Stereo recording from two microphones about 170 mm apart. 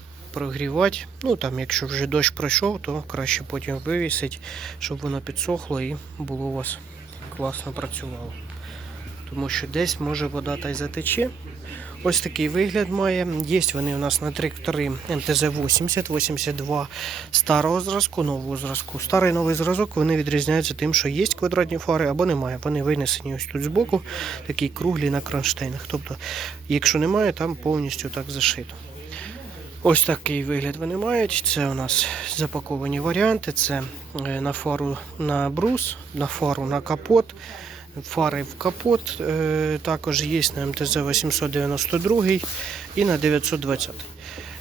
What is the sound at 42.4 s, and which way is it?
Speech, centre (ahead or behind).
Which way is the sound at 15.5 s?
25° right (ahead or behind).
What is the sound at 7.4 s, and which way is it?
Speech, 10° left (ahead or behind).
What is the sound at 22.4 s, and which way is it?
Speech, centre (ahead or behind).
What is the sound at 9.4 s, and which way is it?
Speech, 5° left (ahead or behind).